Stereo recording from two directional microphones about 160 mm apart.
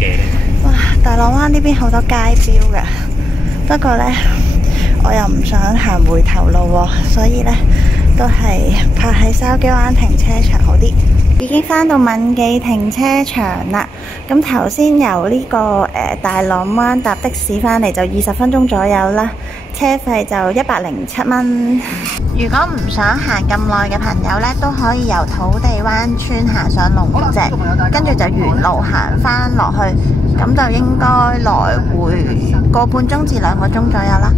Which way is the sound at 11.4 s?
5° left (ahead or behind).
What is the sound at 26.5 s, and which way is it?
Speech, 25° left (ahead or behind).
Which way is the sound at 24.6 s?
20° left (ahead or behind).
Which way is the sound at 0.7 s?
5° left (ahead or behind).